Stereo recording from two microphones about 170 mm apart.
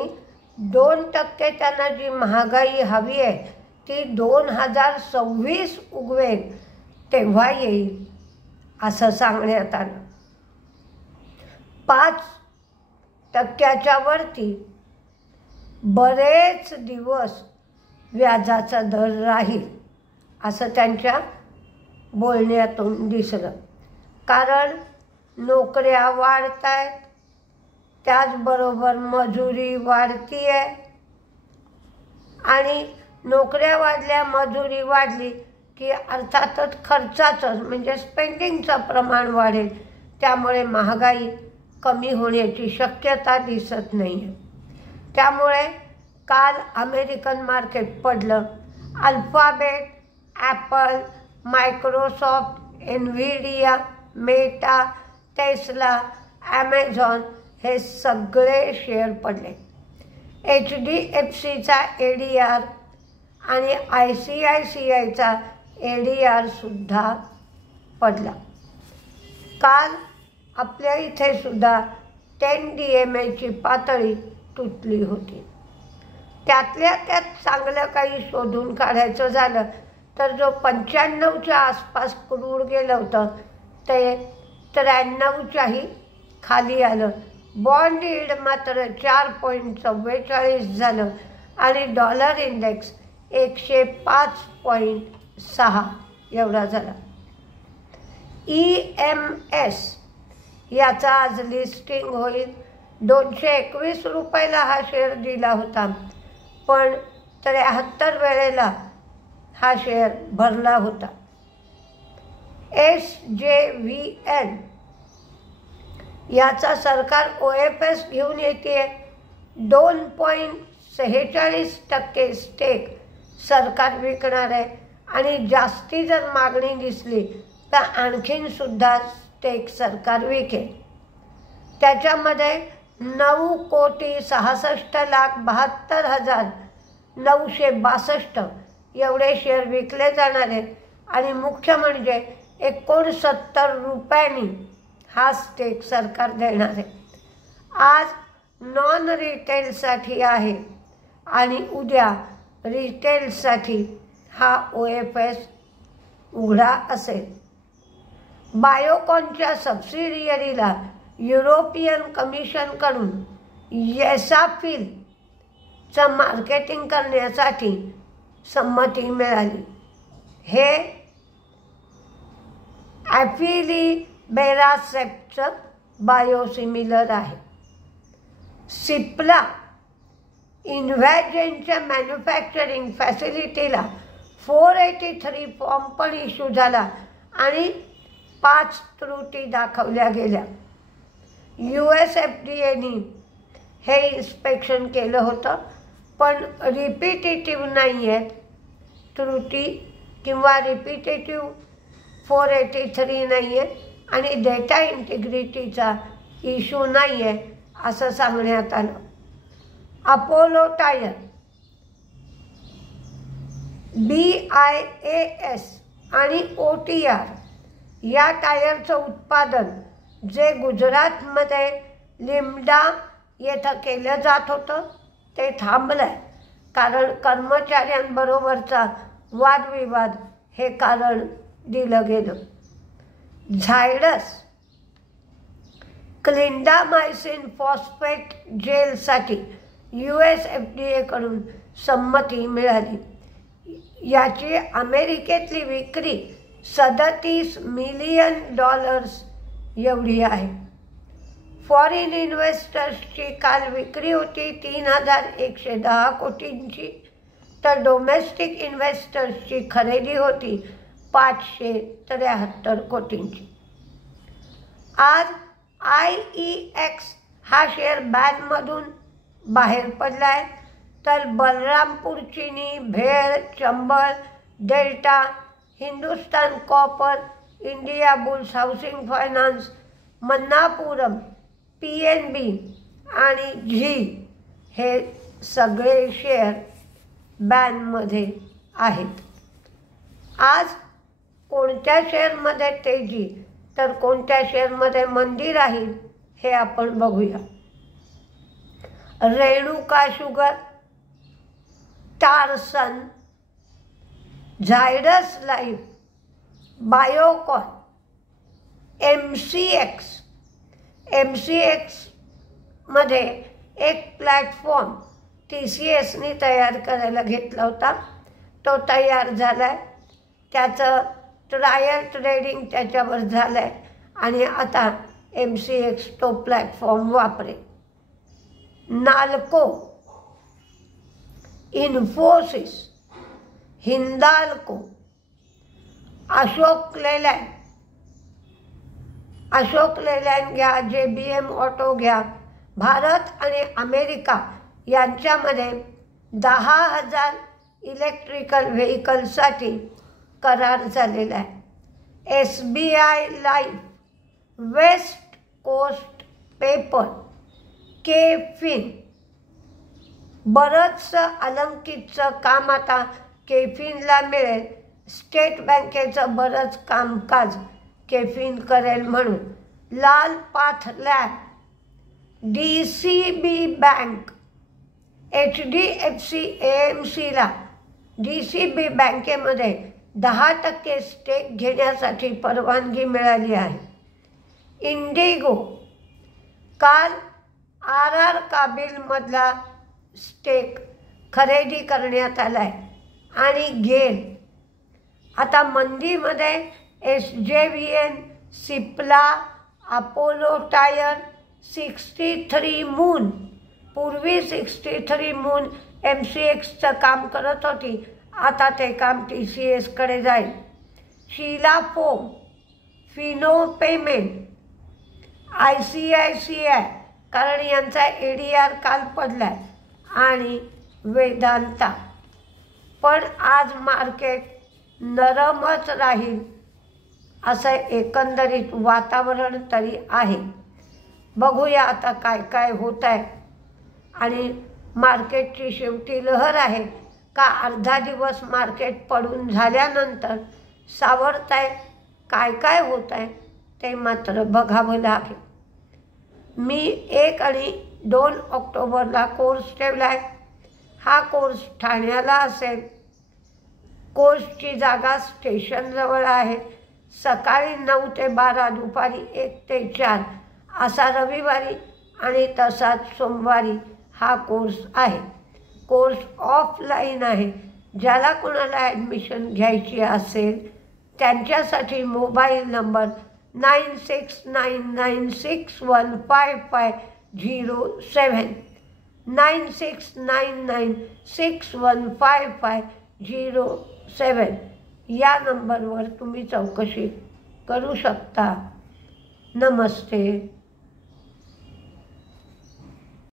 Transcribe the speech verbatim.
दोन टक्के त्यांना जी महागाई हवी आहे ती दोन हजार सव्वीस उगवेल तेव्हा येईल असं सांगण्यात आलं. पाच टक्क्याच्या वरती बरेच दिवस व्याजाचा दर राहील असं त्यांच्या बोलण्यातून दिसलं. कारण नोकऱ्या वाढत आहेत, त्याचबरोबर मजुरी वाढती आहे आणि नोकऱ्या वाढल्या, मजुरी वाढली की अर्थातच खर्चाचं म्हणजे स्पेंडिंगचं प्रमाण वाढेल. त्यामुळे महागाई कमी होण्याची शक्यता दिसत नाही आहे. त्यामुळे काल अमेरिकन मार्केट पडलं. Alphabet, Apple, Microsoft, एनव्हिडिया, Meta, Tesla, Amazon हे सगळे शेअर पडले. एच डी एफ सीचा ए डी आर आणि आय सी आय सी आयचा ए डी आरसुद्धा पडला. काल आपल्या इथे सुद्धा टेन डी एम एची पातळी तुटली होती. त्यातल्या त्यात चांगलं काही शोधून काढायचं झालं तर जो पंच्याण्णवच्या आसपास क्रूड गेलं होतं ते त्र्याण्णवच्याही खाली आलं. बॉन्ड यील्ड मात्र चार पॉईंट चव्वेचाळीस झालं आणि डॉलर इंडेक्स एकशे पाच पॉईंट सहा एवढा झाला. ई एम एस याचा आज लिस्टिंग होईल. दोनशे एकवीस रुपयाला हा शेअर दिला होता, पण त्र्याहत्तर वेळेला हा शेअर भरला होता. एस जे व्ही एन याचा सरकार ओ एफ एस घेऊन येते. दोन पॉईंट सेहेचाळीस टक्के स्टेक सरकार विकणार आहे आणि जास्ती जर मागणी दिसली तर आणखीनसुद्धा स्टेक सरकार विकेल. त्याच्यामध्ये नऊ कोटी सहासष्ट लाख बहात्तर हजार नऊशे बासष्ट एवढे शेअर विकले जाणार आहेत आणि मुख्य म्हणजे एकोणसत्तर रुपयांनी हा स्टेक सरकार देणार आहे. आज नॉन रिटेलसाठी आहे आणि उद्या रिटेलसाठी हा ओ एफ एस उघडा असेल. बायोकॉनच्या सबसिडियरीला युरोपियन कमिशनकडून येसाफिलचं मार्केटिंग करण्यासाठी संमती मिळाली. हे ॲफिलिबेरासेप्टचं बायोसिमिलर आहे. Cipla इन्व्हॅजेनच्या manufacturing फॅसिलिटीला four eighty three form पण इश्यू झाला आणि पाच त्रुटी दाखवल्या गेल्या. U S F D any हे इन्स्पेक्शन केलं होतं, पण रिपिटेटिव्ह नाही आहेत त्रुटी किंवा रिपिटेटिव्ह फोर एटी थ्री नाही आहे आणि डेटा इंटिग्रिटीचा इश्यू नाही आहे असं सांगण्यात आलं. Apollo tyre, B I A S आणि ओ टी आर या टायरचं उत्पादन जे गुजरातमध्ये लिमडा येथं केलं जात होतं ते थांबलं आहे. कारण कर्मचाऱ्यांबरोबरचा वादविवाद हे कारण दिलं गेलं. Zydus clindamycin phosphate जेलसाठी U S F D एकडून संमती मिळाली. याची अमेरिकेतली विक्री सदतीस मिलियन डॉलर्स एवढी आहे. फॉरेन इन्व्हेस्टर्सची काल विक्री होती तीन हजार एकशे दहा कोटींची, तर डोमेस्टिक इन्व्हेस्टर्सची खरेदी होती पाचशे त्र्याहत्तर कोटींची. आज आय ई एक्स हा शेअर बॅनमधून बाहेर पडलाय, तर बलरामपूर चिनी, भेल, Chambal, delta, Hindustan copper, India bulls housing finance, Manappuram, P N B आणि झी हे सगळे शेअर बॅनमध्ये आहेत. आज कोणत्या शेअरमध्ये तेजी तर कोणत्या शेअरमध्ये मंदी राहील हे आपण बघूया. Renuka sugar, Tarsons, Zydus life, Biocon, M C x. M C एक्समध्ये एक प्लॅटफॉर्म टी सी एसनी तयार करायला घेतला होता, तो तयार झाला आहे. त्याचं ट्रायल ट्रेडिंग त्याच्यावर झालं आहे आणि आता एम सी एक्स तो प्लॅटफॉर्म वापरेल. नाल्को, इन्फोसिस, हिंदाल्को, अशोक लेलँड, अशोक लेलँड घ्या, जे बी एम ऑटो घ्या. भारत आणि अमेरिका यांच्यामध्ये दहा हजार इलेक्ट्रिकल व्हेकलसाठी करार झालेला आहे. S B I life, west coast paper, के फिन, बरंचसं अलंकितचं काम आता केफिनला मिळेल. स्टेट बँकेचं बरंच कामकाज केफिन करेल म्हणून. लाल path lab, D C B bank, H D F C M सीला डी सी बी बँकेमध्ये दहा टक्के स्टेक घेण्यासाठी परवानगी मिळाली आहे. इंडिगो, काल आर आर काबिलमधला स्टेक खरेदी करण्यात आला आहे. आणि गेल, आता मंदीमध्ये एस जे V N, Cipla, Apollo tyre, sixty three moon, पूर्वी sixty three moon M C एक्सचं काम करत होती, आता ते काम टी सी एसकडे जाईल. शीला फोम, फिनो पेमेंट, आय सी आय सी आय कारण यांचा ए डी आर काल पडला आहे, आणि वेदांता. पण आज मार्केट नरमच राहील असं एकंदरीत वातावरण तरी आहे. बघूया आता काय काय होत आहे. आणि मार्केटची शेवटी लहर आहे का अर्धा दिवस मार्केट पडून झाल्यानंतर सावरत आहे, काय काय होत आहे ते मात्र बघावं लागेल. मी एक आणि दोन ऑक्टोबरला कोर्स ठेवला आहे. हा कोर्स ठाण्याला असेल. कोर्सची जागा स्टेशनजवळ आहे. सकाळी नऊ ते बारा, दुपारी एक ते चार असा रविवारी आणि तसाच सोमवारी हा कोर्स आहे. कोर्स ऑफलाईन आहे. ज्याला कोणाला ॲडमिशन घ्यायची असेल त्यांच्यासाठी mobile number nine six nine nine six one five five zero seven nine six nine nine six one five five zero seven या नंबरवर तुम्ही चौकशी करू शकता. नमस्ते.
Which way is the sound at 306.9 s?
15° left (ahead or behind).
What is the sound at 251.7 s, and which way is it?
A woman's voice, 15° left (ahead or behind).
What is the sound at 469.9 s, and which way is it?
A woman's voice, 10° left (ahead or behind).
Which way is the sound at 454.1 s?
10° left (ahead or behind).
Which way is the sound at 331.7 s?
15° left (ahead or behind).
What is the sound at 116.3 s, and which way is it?
A woman's voice, 15° left (ahead or behind).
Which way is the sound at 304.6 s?
15° left (ahead or behind).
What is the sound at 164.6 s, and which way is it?
A woman's voice, 15° left (ahead or behind).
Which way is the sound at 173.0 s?
15° left (ahead or behind).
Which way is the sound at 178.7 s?
15° left (ahead or behind).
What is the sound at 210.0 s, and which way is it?
A woman's voice, 15° left (ahead or behind).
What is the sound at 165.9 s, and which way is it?
A woman's voice, 15° left (ahead or behind).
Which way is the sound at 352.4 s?
15° left (ahead or behind).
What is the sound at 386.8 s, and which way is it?
A woman's voice, 15° left (ahead or behind).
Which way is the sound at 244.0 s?
15° left (ahead or behind).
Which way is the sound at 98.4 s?
15° left (ahead or behind).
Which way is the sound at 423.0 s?
15° left (ahead or behind).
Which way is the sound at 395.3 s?
10° left (ahead or behind).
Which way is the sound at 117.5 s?
15° left (ahead or behind).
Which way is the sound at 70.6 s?
15° left (ahead or behind).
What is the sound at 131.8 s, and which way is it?
A woman's voice, 15° left (ahead or behind).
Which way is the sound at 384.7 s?
15° left (ahead or behind).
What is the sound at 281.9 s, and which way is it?
A woman's voice, 15° left (ahead or behind).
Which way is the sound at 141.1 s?
15° left (ahead or behind).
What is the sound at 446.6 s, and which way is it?
A woman's voice, 10° left (ahead or behind).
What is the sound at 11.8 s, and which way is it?
A woman's voice, 15° left (ahead or behind).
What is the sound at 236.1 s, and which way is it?
A woman's voice, 15° left (ahead or behind).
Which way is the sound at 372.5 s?
15° left (ahead or behind).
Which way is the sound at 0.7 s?
15° left (ahead or behind).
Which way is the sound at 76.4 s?
15° left (ahead or behind).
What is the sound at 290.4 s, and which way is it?
A woman's voice, 15° left (ahead or behind).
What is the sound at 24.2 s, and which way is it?
A woman's voice, 15° left (ahead or behind).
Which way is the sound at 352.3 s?
15° left (ahead or behind).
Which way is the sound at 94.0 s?
15° left (ahead or behind).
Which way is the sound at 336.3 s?
15° left (ahead or behind).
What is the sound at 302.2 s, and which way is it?
A woman's voice, 15° left (ahead or behind).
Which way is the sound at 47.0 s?
15° left (ahead or behind).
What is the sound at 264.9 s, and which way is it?
A woman's voice, 15° left (ahead or behind).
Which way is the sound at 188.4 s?
15° left (ahead or behind).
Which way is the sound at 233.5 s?
15° left (ahead or behind).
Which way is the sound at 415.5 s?
10° left (ahead or behind).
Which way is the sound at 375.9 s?
15° left (ahead or behind).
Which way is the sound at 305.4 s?
15° left (ahead or behind).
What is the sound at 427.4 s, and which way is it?
A woman's voice, 10° left (ahead or behind).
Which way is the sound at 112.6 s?
15° left (ahead or behind).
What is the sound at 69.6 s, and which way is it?
A woman's voice, 15° left (ahead or behind).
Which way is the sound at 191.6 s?
15° left (ahead or behind).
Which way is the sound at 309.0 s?
15° left (ahead or behind).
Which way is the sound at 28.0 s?
15° left (ahead or behind).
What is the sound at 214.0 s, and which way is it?
A man's voice, 15° left (ahead or behind).